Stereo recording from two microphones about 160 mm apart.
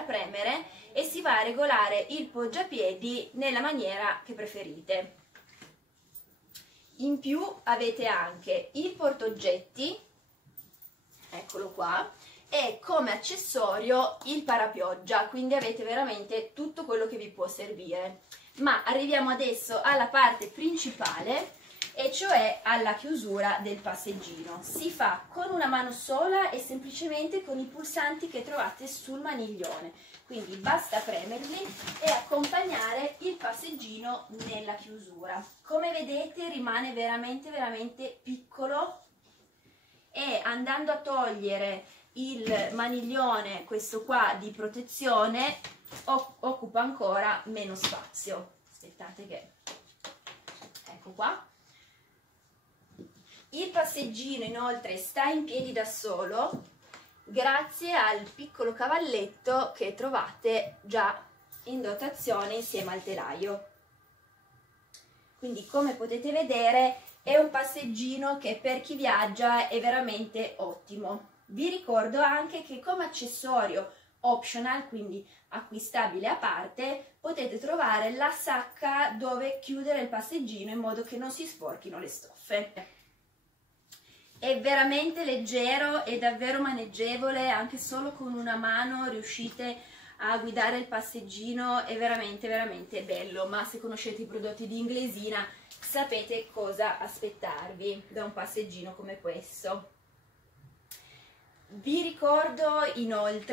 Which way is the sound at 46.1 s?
20° right (ahead or behind).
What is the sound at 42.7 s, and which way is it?
A woman's voice, 10° right (ahead or behind).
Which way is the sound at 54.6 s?
Centre (ahead or behind).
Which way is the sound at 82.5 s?
10° right (ahead or behind).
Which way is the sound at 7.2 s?
Centre (ahead or behind).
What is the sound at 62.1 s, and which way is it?
A woman's voice, centre (ahead or behind).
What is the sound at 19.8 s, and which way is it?
A woman's voice, 10° left (ahead or behind).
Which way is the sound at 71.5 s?
5° right (ahead or behind).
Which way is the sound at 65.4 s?
10° left (ahead or behind).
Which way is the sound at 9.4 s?
Centre (ahead or behind).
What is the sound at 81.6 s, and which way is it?
Speech, 25° right (ahead or behind).